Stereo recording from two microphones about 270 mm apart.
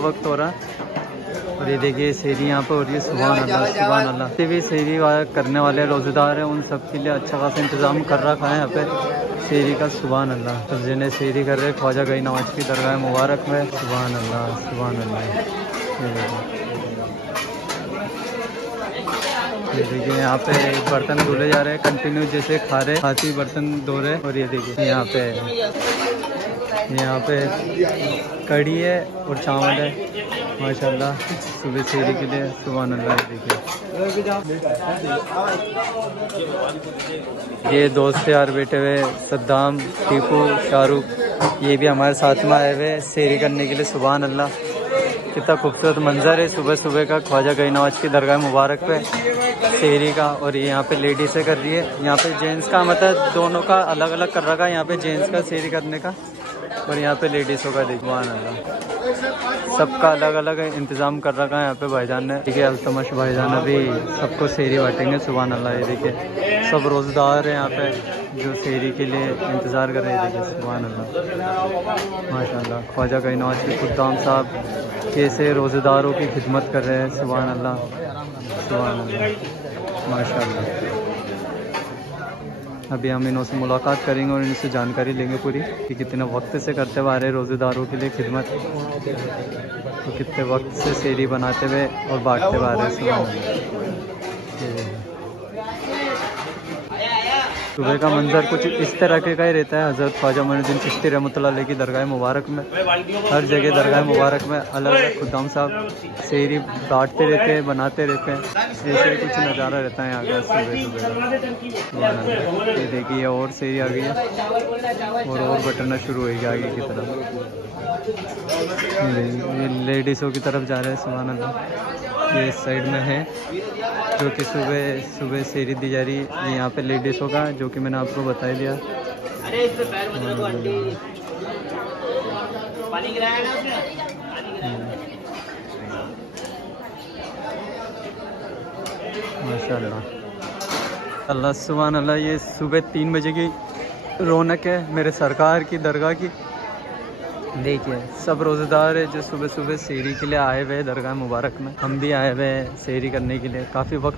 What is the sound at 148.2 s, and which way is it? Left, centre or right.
Speech, centre.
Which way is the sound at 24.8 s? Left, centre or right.
Centre.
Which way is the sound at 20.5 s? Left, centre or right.
Centre.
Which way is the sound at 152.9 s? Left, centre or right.
Left.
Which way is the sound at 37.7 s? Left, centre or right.
Centre.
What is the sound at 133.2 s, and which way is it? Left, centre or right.
A woman's voice, left.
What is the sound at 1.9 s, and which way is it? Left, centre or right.
Speech, left.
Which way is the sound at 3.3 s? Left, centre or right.
Centre.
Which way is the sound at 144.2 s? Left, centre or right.
Centre.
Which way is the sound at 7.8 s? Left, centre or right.
Centre.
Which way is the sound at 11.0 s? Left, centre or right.
Centre.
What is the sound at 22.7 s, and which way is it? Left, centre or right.
A man's voice, centre.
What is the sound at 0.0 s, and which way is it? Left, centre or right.
Speech, centre.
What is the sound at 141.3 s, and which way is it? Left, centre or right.
Speech, centre.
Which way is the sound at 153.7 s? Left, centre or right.
Centre.